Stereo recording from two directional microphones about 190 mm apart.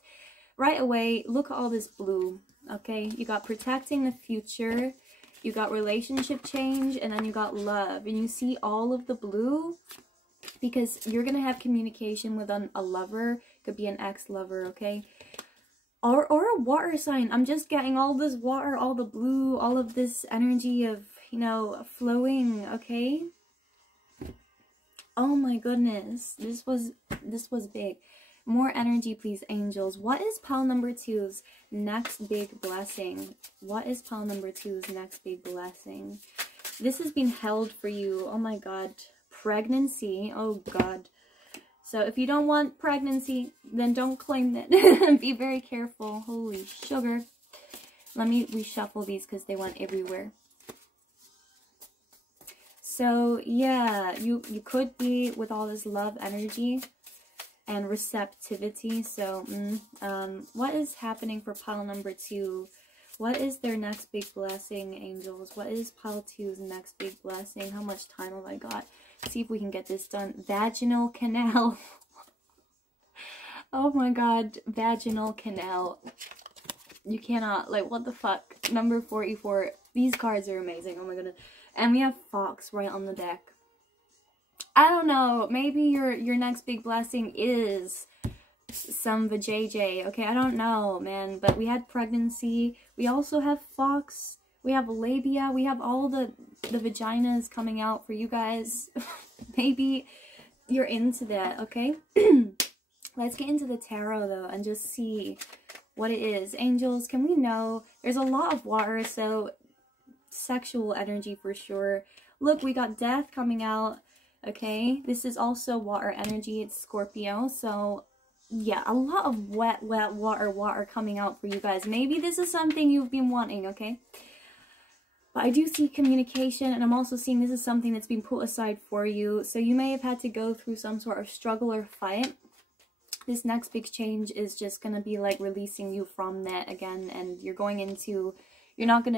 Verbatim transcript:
Right away, look at all this blue, okay? You got protecting the future, you got relationship change, and then you got love. And you see all of the blue because you're going to have communication with an, a lover. Could be an ex-lover, okay? Or, or a water sign. I'm just getting all this water, all the blue, all of this energy of, you know, flowing, okay? Oh my goodness. This was, this was big. More energy, please, angels. What is pile number two's next big blessing? What is pile number two's next big blessing? This has been held for you. Oh my God. Pregnancy. Oh God. So if you don't want pregnancy, then don't claim it. Be very careful. Holy sugar. Let me reshuffle these because they went everywhere. So yeah, you, you could be with all this love energy and receptivity. So mm, um what is happening for pile number two? What is their next big blessing, angels? What is pile two's next big blessing? How much time have I got? See if we can get this done. Vaginal canal. Oh my God, vaginal canal. You cannot, like, what the fuck? Number forty-four. These cards are amazing. Oh my goodness. And we have Fox right on the deck. I don't know, maybe your your next big blessing is some vajayjay, okay? I don't know, man, but we had pregnancy, we also have Fox, we have labia, we have all the, the vaginas coming out for you guys. Maybe you're into that, okay? Let's get into the tarot, though, and just see what it is. Angels, can we know? There's a lot of water, so sexual energy for sure. Look, we got death coming out. Okay, this is also water energy. It's Scorpio. So, yeah, a lot of wet, wet water, water coming out for you guys. Maybe this is something you've been wanting, okay? But I do see communication, and I'm also seeing this is something that's been put aside for you. So you may have had to go through some sort of struggle or fight. This next big change is just going to be like releasing you from that again, and you're going into, you're not going to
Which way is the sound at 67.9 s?
10° left (ahead or behind).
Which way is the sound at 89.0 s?
10° left (ahead or behind).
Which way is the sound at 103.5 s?
10° left (ahead or behind).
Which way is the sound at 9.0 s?
20° left (ahead or behind).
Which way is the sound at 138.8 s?
Centre (ahead or behind).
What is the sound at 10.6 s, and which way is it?
Speech, 10° left (ahead or behind).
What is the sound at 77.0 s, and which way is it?
Speech, 5° left (ahead or behind).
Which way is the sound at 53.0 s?
10° left (ahead or behind).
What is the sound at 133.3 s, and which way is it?
Speech, 10° left (ahead or behind).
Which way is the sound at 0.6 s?
10° left (ahead or behind).